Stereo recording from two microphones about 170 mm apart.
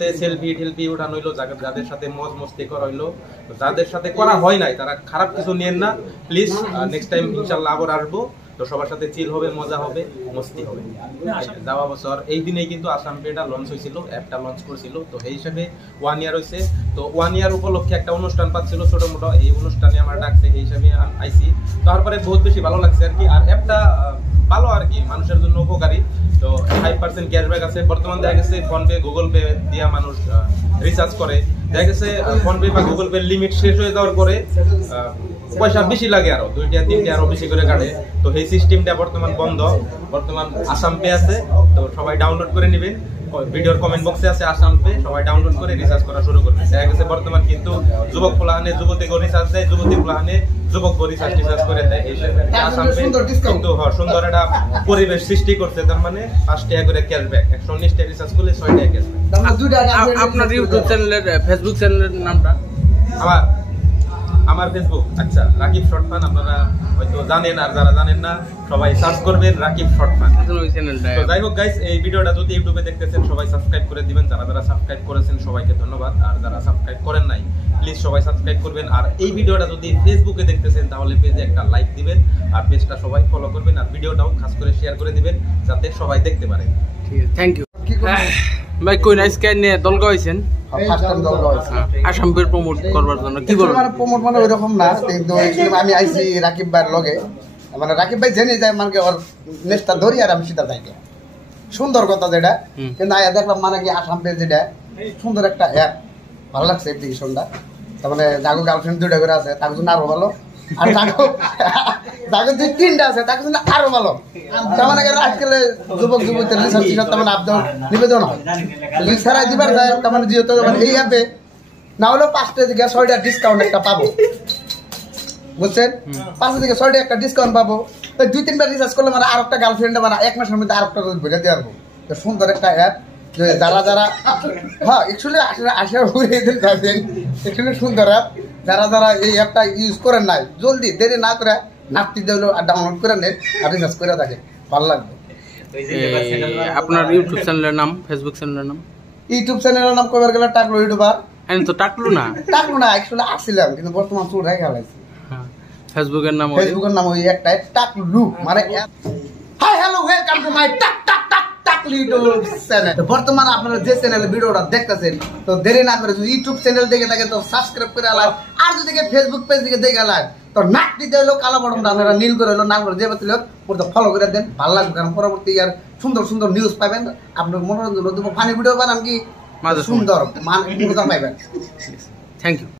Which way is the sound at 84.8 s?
Centre (ahead or behind).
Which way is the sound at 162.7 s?
5° left (ahead or behind).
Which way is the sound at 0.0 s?
Centre (ahead or behind).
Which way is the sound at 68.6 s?
Centre (ahead or behind).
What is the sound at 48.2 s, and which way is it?
A man's voice, 5° left (ahead or behind).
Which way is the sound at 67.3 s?
Centre (ahead or behind).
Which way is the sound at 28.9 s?
5° left (ahead or behind).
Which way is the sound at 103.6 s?
10° right (ahead or behind).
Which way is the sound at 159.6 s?
Centre (ahead or behind).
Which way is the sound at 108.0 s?
5° left (ahead or behind).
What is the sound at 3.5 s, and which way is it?
A man's voice, 5° left (ahead or behind).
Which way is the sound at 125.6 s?
5° left (ahead or behind).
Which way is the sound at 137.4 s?
5° left (ahead or behind).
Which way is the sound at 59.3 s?
5° right (ahead or behind).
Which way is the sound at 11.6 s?
5° left (ahead or behind).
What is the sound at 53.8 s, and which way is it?
A man's voice, centre (ahead or behind).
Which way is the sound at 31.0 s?
5° left (ahead or behind).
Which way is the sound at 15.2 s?
5° left (ahead or behind).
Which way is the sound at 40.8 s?
5° left (ahead or behind).